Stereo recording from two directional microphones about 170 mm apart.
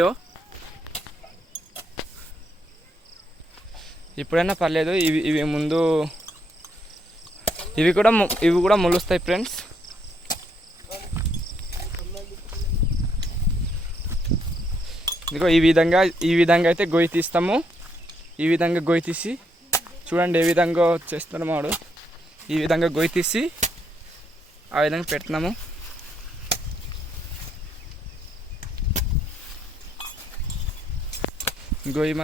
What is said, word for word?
ఇప్పుడైనా పర్లేదు. ఇవి ఇవి ముందు ఇవి కూడా ఇవి కూడా మొలుస్తాయి ఫ్రెండ్స్. ఇదిగో ఈ విధంగా ఈ విధంగా అయితే గొయ్యి తీస్తాము. ఈ విధంగా గొయ్యి తీసి చూడండి ఏ విధంగా చేస్తున్నాము. వాడు ఈ విధంగా గొయ్యి తీసి ఆ విధంగా పెడుతున్నాము. గొయ్యి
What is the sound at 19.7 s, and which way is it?
Chop, 15° left (ahead or behind).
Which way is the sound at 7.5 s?
5° left (ahead or behind).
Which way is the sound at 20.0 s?
10° right (ahead or behind).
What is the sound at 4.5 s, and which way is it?
Speech, centre (ahead or behind).